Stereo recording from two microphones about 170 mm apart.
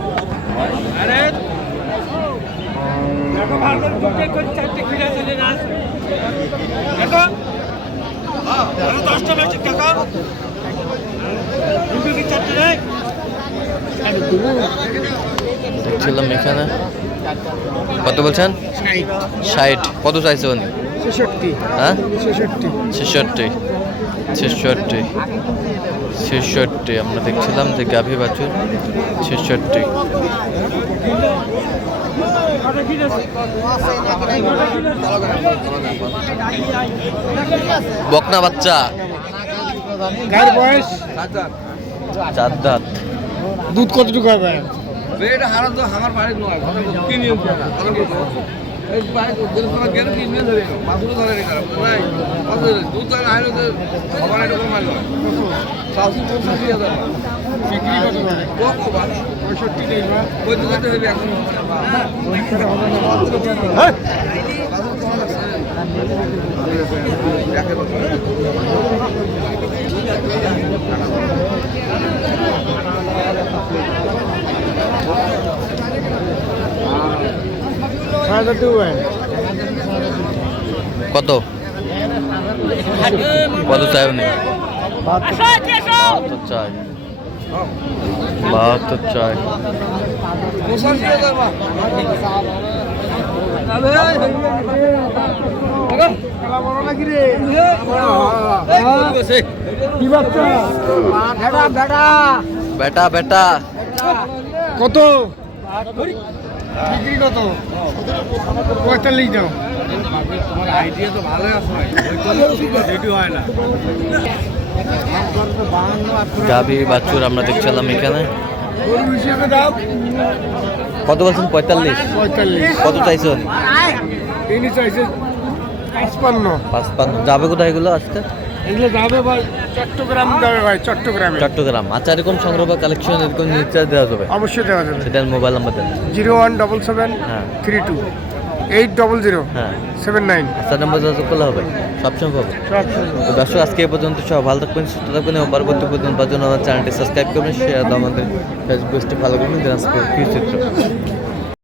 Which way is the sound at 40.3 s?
70° right (ahead or behind).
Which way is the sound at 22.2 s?
90° right.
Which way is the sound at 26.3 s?
5° right (ahead or behind).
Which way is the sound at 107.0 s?
65° right (ahead or behind).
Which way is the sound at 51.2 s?
90° right.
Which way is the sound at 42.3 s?
10° right (ahead or behind).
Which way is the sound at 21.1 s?
90° right.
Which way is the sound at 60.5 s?
90° right.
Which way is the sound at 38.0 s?
Centre (ahead or behind).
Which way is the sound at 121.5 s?
10° left (ahead or behind).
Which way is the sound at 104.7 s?
65° right (ahead or behind).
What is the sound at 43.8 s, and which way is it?
Speech, 60° right (ahead or behind).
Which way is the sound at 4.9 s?
70° right (ahead or behind).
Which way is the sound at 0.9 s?
60° right (ahead or behind).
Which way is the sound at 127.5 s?
10° right (ahead or behind).